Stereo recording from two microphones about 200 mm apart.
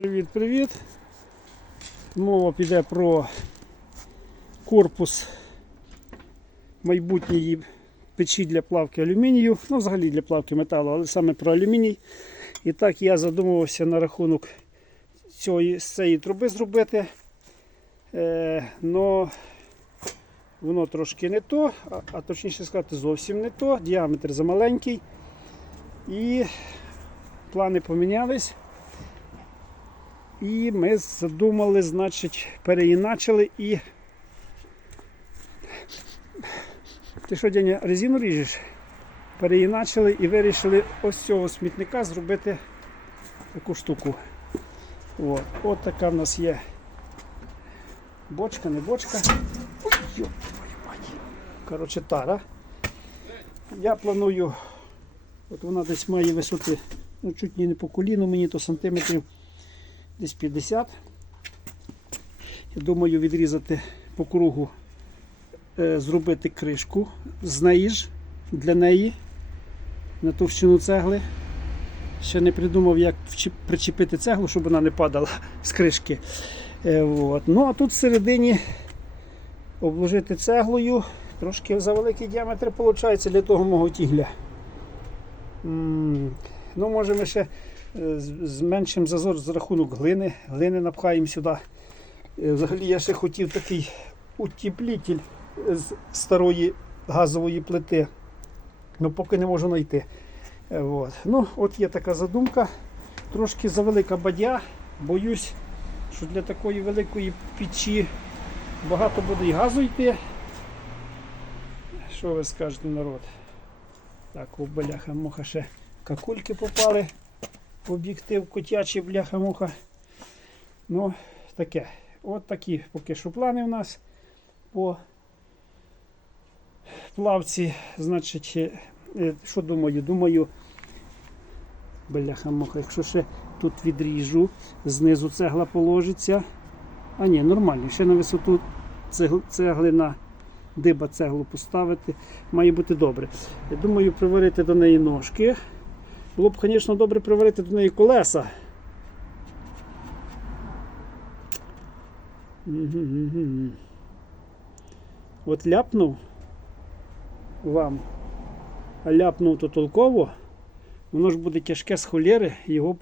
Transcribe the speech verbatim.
Привіт-привіт! Мова піде про корпус майбутньої печі для плавки алюмінію, ну взагалі для плавки металу, але саме про алюміній. І так я задумувався на рахунок цієї, з цієї труби зробити, е, но воно трошки не то, а, а точніше сказати зовсім не то, діаметр замаленький і плани помінялись. І ми задумали, значить, переіначили і... Ти що, Деня, резину ріжеш? Переіначили і вирішили ось цього смітника зробити таку штуку. От, от така в нас є бочка, не бочка. Ой, йо, коротше, тара. Я планую, от вона десь має висоти, ну чуть не по коліну, мені то сантиметрів десь п'ятдесят. Я думаю відрізати по кругу, е, зробити кришку з неї ж, для неї, на товщину цегли. Ще не придумав, як причепити цеглу, щоб вона не падала з кришки. Е, от. Ну а тут всередині обложити цеглою, трошки за великий діаметр виходить для того мого тігля. М-м, ну може ми ще зменшимо зазор з рахунок глини, глини напхаємо сюди. Взагалі я ще хотів такий утеплитель з старої газової плити, але поки не можу знайти. От. Ну, от є така задумка, трошки завелика бадя, боюсь, що для такої великої печі багато буде і газу йти. Що ви скажете, народ? Так, о, бляха-муха, ще какульки попали. Об'єктив котячий, бляха-муха. Ну, таке. От такі поки що плани у нас по плавці. Значить, що думаю? Думаю, бляха-муха, якщо ще тут відріжу, знизу цегла положиться. А ні, нормально. Ще на висоту цегли на диба цеглу поставити. Має бути добре. Я думаю, приварити до неї ножки. Було б, звісно, добре приварити до неї колеса. Угу-угу. От ляпнув вам, а ляпнув то толково, воно ж буде тяжке з холєри, його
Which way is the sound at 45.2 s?
20° left (ahead or behind).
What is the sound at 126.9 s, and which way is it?
Speech, centre (ahead or behind).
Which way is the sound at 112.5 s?
Centre (ahead or behind).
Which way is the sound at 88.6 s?
5° left (ahead or behind).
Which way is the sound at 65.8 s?
15° left (ahead or behind).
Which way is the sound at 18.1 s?
10° left (ahead or behind).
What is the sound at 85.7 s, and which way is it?
Speech, 15° left (ahead or behind).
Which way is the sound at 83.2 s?
25° left (ahead or behind).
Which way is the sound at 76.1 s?
20° left (ahead or behind).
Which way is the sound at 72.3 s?
25° left (ahead or behind).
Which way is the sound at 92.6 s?
25° left (ahead or behind).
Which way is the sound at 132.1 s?
15° left (ahead or behind).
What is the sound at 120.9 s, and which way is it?
Speech, 5° left (ahead or behind).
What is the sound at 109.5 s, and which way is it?
Speech, 5° right (ahead or behind).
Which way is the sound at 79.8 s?
15° left (ahead or behind).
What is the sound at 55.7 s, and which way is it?
Speech, 20° left (ahead or behind).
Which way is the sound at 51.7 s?
5° left (ahead or behind).